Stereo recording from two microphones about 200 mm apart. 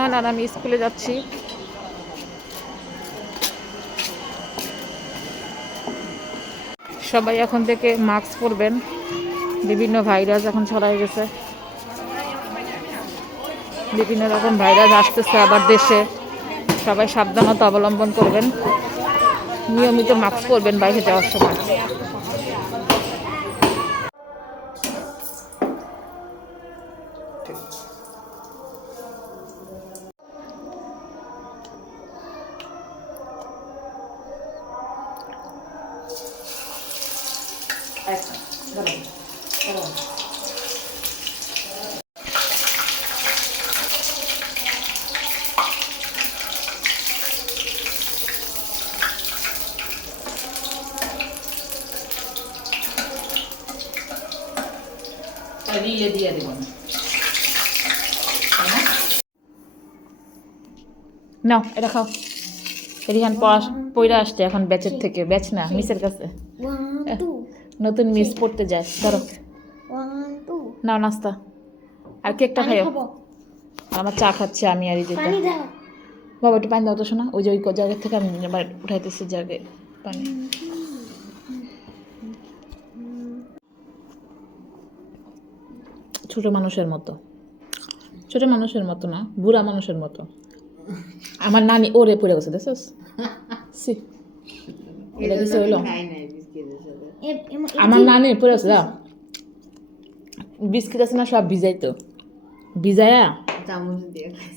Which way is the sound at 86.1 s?
30° right (ahead or behind).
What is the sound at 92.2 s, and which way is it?
A woman's voice, 20° right (ahead or behind).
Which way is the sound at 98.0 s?
20° right (ahead or behind).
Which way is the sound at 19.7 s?
10° right (ahead or behind).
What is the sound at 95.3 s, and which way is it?
A woman's voice, 30° right (ahead or behind).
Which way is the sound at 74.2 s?
10° right (ahead or behind).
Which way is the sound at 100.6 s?
10° right (ahead or behind).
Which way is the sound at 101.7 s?
25° right (ahead or behind).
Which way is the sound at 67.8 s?
55° right (ahead or behind).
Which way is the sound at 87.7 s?
35° right (ahead or behind).